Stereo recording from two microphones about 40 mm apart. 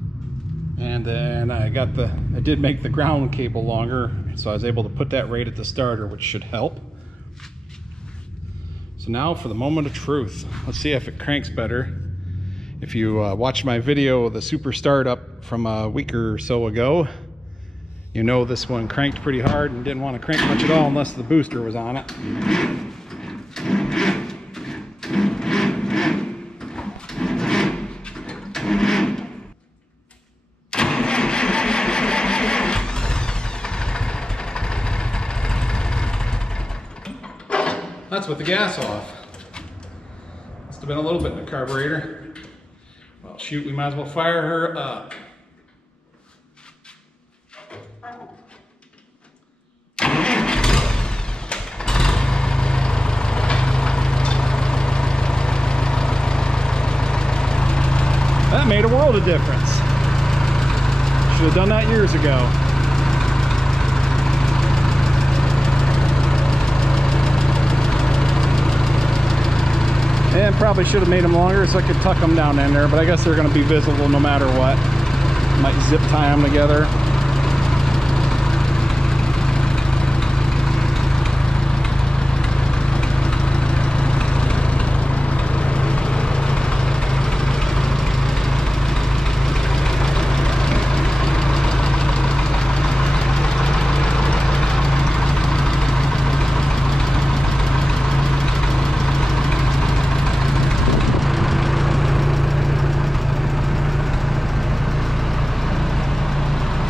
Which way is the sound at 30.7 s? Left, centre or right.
Left.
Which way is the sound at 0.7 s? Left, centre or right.
Left.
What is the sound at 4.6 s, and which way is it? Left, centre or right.
Speech, left.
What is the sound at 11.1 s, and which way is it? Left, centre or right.
Speech, left.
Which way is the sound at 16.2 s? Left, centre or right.
Centre.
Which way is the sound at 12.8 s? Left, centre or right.
Centre.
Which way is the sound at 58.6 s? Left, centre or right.
Centre.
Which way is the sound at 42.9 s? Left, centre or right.
Left.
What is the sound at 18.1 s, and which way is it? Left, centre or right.
Speech, centre.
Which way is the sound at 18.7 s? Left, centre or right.
Centre.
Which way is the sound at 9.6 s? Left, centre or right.
Centre.